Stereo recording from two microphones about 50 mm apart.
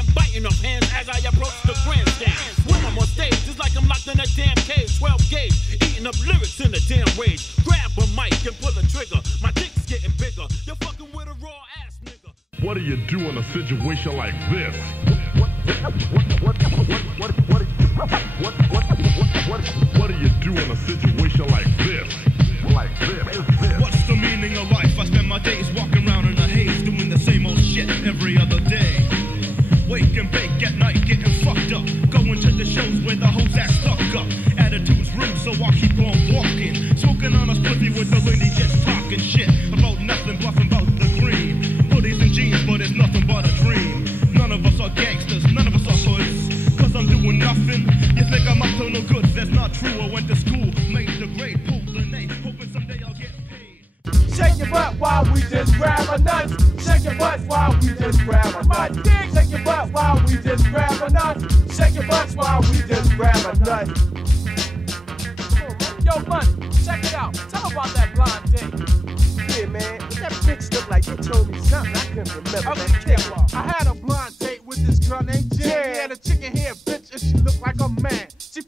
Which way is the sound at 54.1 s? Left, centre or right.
Centre.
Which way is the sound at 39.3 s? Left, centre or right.
Right.